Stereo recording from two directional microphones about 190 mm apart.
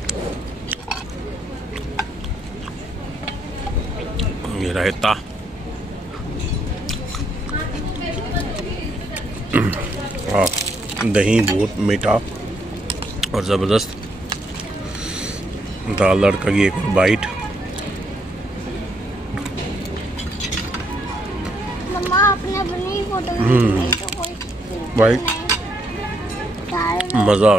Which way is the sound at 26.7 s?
15° left (ahead or behind).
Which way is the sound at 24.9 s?
5° right (ahead or behind).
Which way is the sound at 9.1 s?
10° right (ahead or behind).